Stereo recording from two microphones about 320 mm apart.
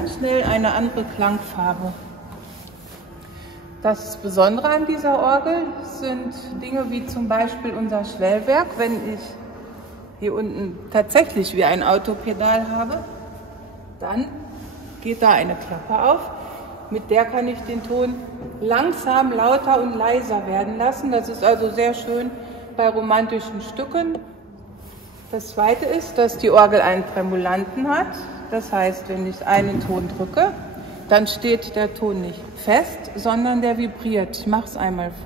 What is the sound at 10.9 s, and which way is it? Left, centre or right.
A woman's voice, centre.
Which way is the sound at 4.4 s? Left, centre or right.
Centre.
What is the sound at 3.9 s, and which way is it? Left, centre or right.
A woman's voice, centre.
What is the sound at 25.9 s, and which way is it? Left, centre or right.
A woman's voice, centre.